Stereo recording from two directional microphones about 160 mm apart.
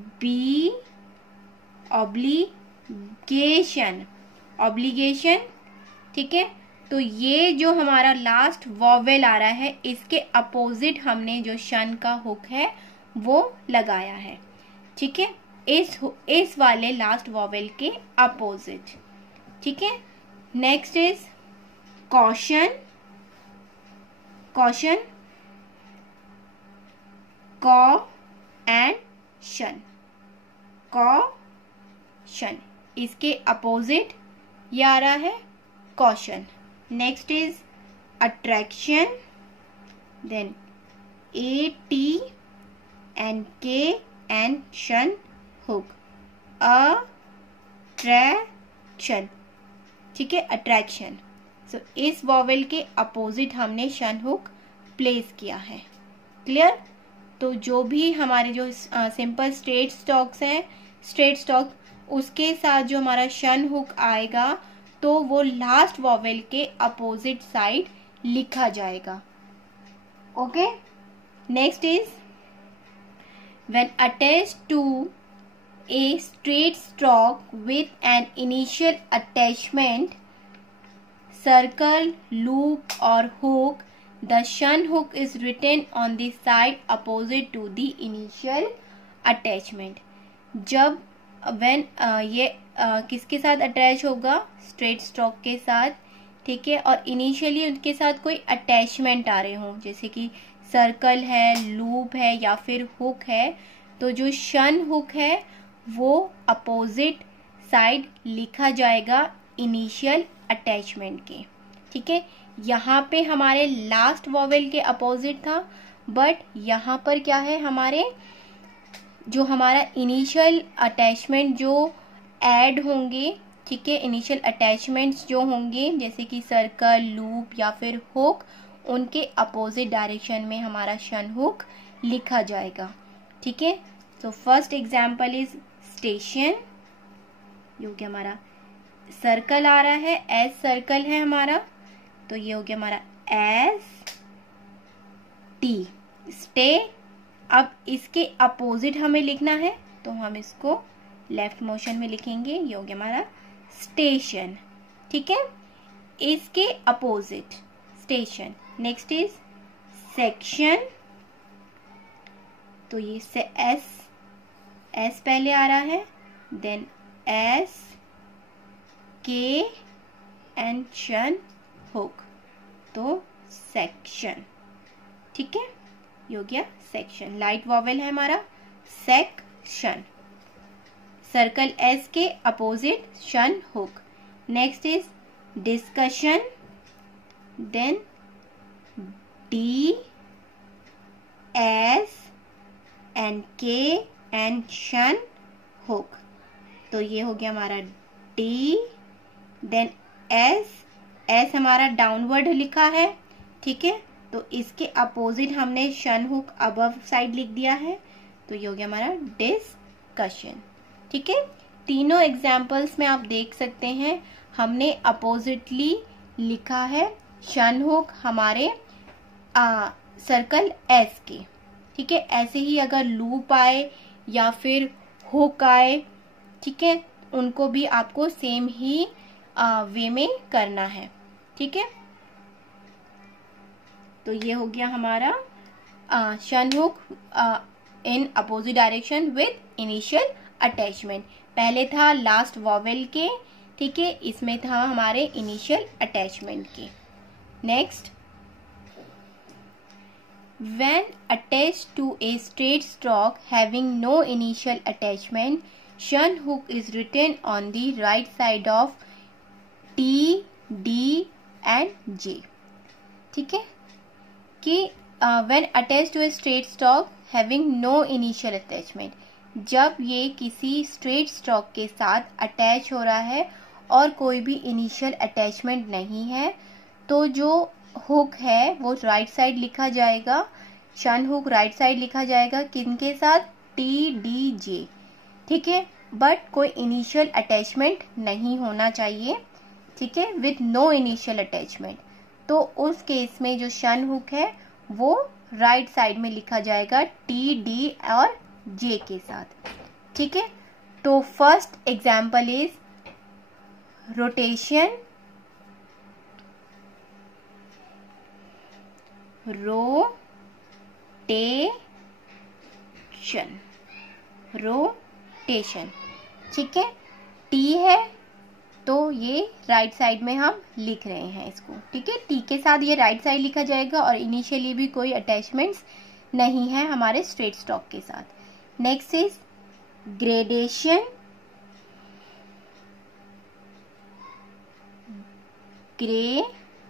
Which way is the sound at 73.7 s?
40° right (ahead or behind).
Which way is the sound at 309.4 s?
40° right (ahead or behind).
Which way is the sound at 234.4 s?
40° right (ahead or behind).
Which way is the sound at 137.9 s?
50° right (ahead or behind).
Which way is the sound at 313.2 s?
40° right (ahead or behind).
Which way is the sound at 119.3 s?
35° right (ahead or behind).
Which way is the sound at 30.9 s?
50° right (ahead or behind).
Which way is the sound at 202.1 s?
40° right (ahead or behind).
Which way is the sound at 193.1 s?
40° right (ahead or behind).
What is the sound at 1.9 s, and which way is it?
A woman's voice, 50° right (ahead or behind).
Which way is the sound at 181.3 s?
35° right (ahead or behind).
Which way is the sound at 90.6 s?
45° right (ahead or behind).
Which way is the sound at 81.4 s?
35° right (ahead or behind).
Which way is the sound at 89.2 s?
40° right (ahead or behind).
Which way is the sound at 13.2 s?
55° right (ahead or behind).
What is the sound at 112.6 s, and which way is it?
A woman's voice, 40° right (ahead or behind).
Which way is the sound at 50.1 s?
40° right (ahead or behind).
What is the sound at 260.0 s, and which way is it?
A woman's voice, 25° right (ahead or behind).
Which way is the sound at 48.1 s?
45° right (ahead or behind).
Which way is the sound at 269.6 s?
30° right (ahead or behind).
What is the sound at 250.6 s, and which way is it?
Speech, 35° right (ahead or behind).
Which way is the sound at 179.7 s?
40° right (ahead or behind).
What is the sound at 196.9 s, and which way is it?
Speech, 40° right (ahead or behind).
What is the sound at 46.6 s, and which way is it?
Speech, 40° right (ahead or behind).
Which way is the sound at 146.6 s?
40° right (ahead or behind).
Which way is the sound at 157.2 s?
35° right (ahead or behind).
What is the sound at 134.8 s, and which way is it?
A woman's voice, 40° right (ahead or behind).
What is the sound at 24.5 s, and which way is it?
A woman's voice, 50° right (ahead or behind).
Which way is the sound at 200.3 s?
35° right (ahead or behind).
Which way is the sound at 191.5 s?
35° right (ahead or behind).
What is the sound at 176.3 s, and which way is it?
A woman's voice, 40° right (ahead or behind).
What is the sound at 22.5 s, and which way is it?
A woman's voice, 50° right (ahead or behind).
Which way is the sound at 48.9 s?
45° right (ahead or behind).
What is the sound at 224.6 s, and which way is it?
A woman's voice, 35° right (ahead or behind).